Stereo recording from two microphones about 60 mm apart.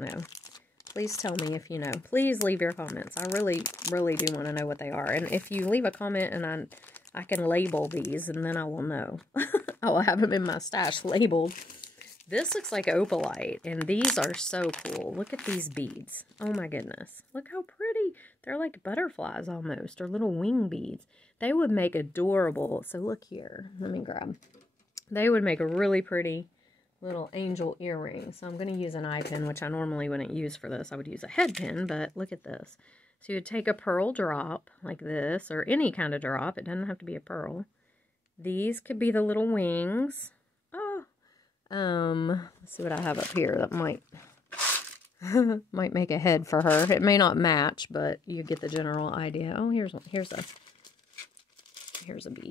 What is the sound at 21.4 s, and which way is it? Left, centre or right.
Speech, left.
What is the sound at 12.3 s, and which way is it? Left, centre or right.
Speech, centre.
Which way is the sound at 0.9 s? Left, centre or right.
Left.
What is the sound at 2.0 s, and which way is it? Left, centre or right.
Speech, left.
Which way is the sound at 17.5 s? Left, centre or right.
Left.